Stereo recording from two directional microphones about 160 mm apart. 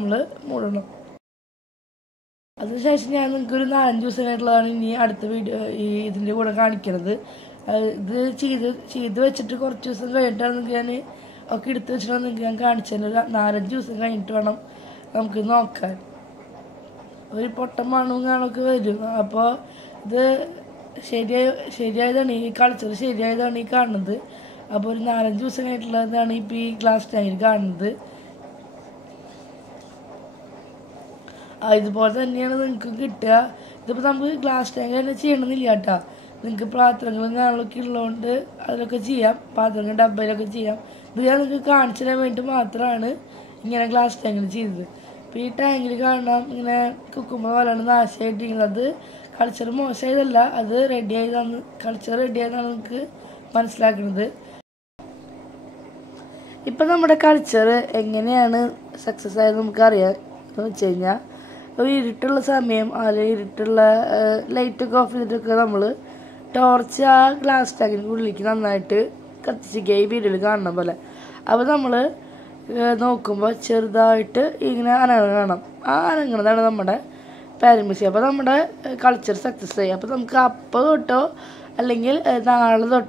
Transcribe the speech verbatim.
നമ്മൾ മൂടണം. അതിനുശേഷം ഞാൻ നിങ്ങൾക്ക് ഒരു നാലഞ്ച് ദിവസമായിട്ടുള്ളതാണ് ഇനി അടുത്ത വീഡിയോ ഈ ഇതിൻ്റെ കൂടെ കാണിക്കുന്നത്. ഇത് ചെയ്ത് ചെയ്ത് വെച്ചിട്ട് കുറച്ച് ദിവസം കഴിഞ്ഞിട്ടാണ് നിങ്ങൾക്ക് ഞാൻ ഒക്കെ എടുത്ത് വെച്ചിട്ടാണ് നിങ്ങൾക്ക് ഞാൻ കാണിച്ചത്. ഒരു നാലഞ്ച് ദിവസം കഴിഞ്ഞിട്ട് വേണം നമുക്ക് നോക്കാൻ. ഒരു പൊട്ടം മണവും കാണൊക്കെ വരും. അപ്പോൾ ഇത് ശരിയായ ശരിയായതാണ് ഈ കളിച്ചത് ശരിയായതാണ് ഈ കാണുന്നത്. അപ്പോൾ ഒരു നാലഞ്ച് ദിവസം കഴിഞ്ഞിട്ടുള്ളതാണ് ഇപ്പോൾ ഈ ഗ്ലാസ് ടാങ്കിൽ കാണുന്നത്. ഇതുപോലെ തന്നെയാണ് നിങ്ങൾക്ക് കിട്ടുക. ഇതിപ്പോൾ നമുക്ക് ഗ്ലാസ് ടാങ്ക് തന്നെ ചെയ്യണമെന്നില്ല കേട്ടോ. നിങ്ങൾക്ക് പാത്രങ്ങളും ഞാനൊക്കെ ഉള്ളതുകൊണ്ട് അതിലൊക്കെ ചെയ്യാം. പാത്രങ്ങൾ ഡബ്ബയിലൊക്കെ ചെയ്യാം. ഇത് ഞാൻ നിങ്ങൾക്ക് കാണിച്ചു തരാൻ വേണ്ടി മാത്രമാണ് ഇങ്ങനെ ഗ്ലാസ് ടാങ്കിൽ ചെയ്തത്. അപ്പോൾ ഈ ടാങ്കിൽ കാണാം ഇങ്ങനെ കുക്കുമ്പോൾ പോലെയാണ് നാശമായിട്ടിരിക്കുന്നത്. കൾച്ചർ മോശമായതല്ല, അത് റെഡി ആയതാണ്. കൾച്ചർ റെഡി ആയതാണ് നമുക്ക് മനസ്സിലാക്കുന്നത്. ഇപ്പം നമ്മുടെ കൾച്ചർ എങ്ങനെയാണ് സക്സസ് ആയത് നമുക്കറിയാം എന്ന് വെച്ച് കഴിഞ്ഞാൽ ഒരു ഇരുട്ടുള്ള സമയം അല്ലെങ്കിൽ ഇരുട്ടുള്ള ലൈറ്റൊക്കെ ഓഫ് ചെയ്തിട്ടൊക്കെ നമ്മൾ ടോർച്ച് ആ ഗ്ലാസ് ടാങ്കിൻ്റെ ഉള്ളിലേക്ക് നന്നായിട്ട് കത്തിച്ചിരിക്കുക ഈ വീഡിയോയിൽ കാണുന്ന പോലെ. അപ്പോൾ നമ്മൾ നോക്കുമ്പോൾ ചെറുതായിട്ട് ഇങ്ങനെ അനങ്ങ കാണാം. ആ അനങ്ങണതാണ് നമ്മുടെ പാരമിസി. അപ്പോൾ നമ്മുടെ കൾച്ചർ സക്സസ് ആയി. അപ്പോൾ നമുക്ക് അപ്പോൾ തൊട്ടോ അല്ലെങ്കിൽ നാളെ തൊട്ടോ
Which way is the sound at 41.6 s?
40° left (ahead or behind).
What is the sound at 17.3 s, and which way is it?
Speech, 40° left (ahead or behind).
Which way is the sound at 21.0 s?
40° left (ahead or behind).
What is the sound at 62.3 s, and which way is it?
A woman's voice, 15° left (ahead or behind).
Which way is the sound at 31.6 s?
40° left (ahead or behind).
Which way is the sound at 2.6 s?
40° left (ahead or behind).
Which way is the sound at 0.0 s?
40° left (ahead or behind).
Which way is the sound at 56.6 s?
10° left (ahead or behind).